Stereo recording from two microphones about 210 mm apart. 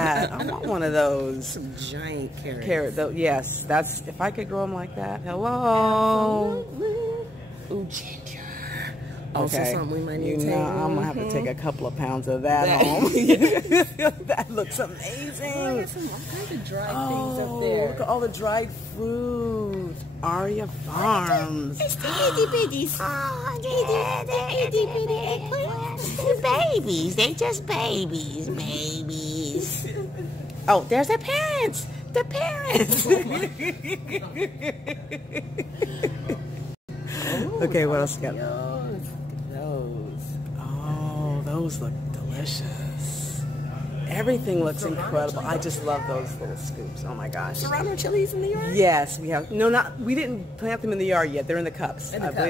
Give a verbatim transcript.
I want one of those. Some giant carrots. Carrot, though. Yes, that's if I could grow them like that. Hello. Absolutely. Ooh, ginger. Also okay. Something we might need you to know, take. I'm gonna have to take a couple of pounds of that, that home. That looks amazing. Oh, there's some all kinds of dried oh, things up there. Look at all the dried fruit. Aria Farms. It's the itty bitties. Oh, they're itty bitty eggplants. They're babies. They're just babies, babies. Oh, there's their parents. The parents. Oh, okay, what else you got? Those. Those. Oh, those look delicious. Everything looks Serrano incredible. I just love those little scoops. Oh my gosh. Serrano chilies in the yard? Yes, we have. No, not. We didn't plant them in the yard yet. They're in the cups. In the cups.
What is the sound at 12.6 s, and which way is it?
Speech, 35° right (ahead or behind).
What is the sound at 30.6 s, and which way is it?
Speech, centre (ahead or behind).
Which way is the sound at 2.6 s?
Centre (ahead or behind).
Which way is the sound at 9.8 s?
55° right (ahead or behind).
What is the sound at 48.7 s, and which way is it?
Speech, 15° right (ahead or behind).